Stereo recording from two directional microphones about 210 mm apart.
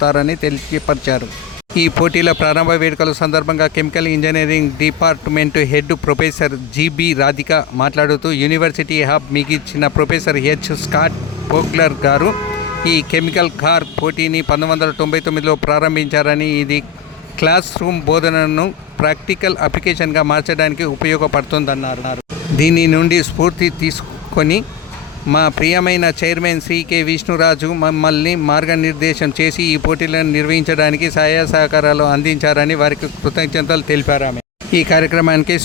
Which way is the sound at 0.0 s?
50° left (ahead or behind).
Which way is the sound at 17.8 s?
55° left (ahead or behind).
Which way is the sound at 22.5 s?
50° left (ahead or behind).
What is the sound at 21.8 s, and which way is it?
Speech, 35° left (ahead or behind).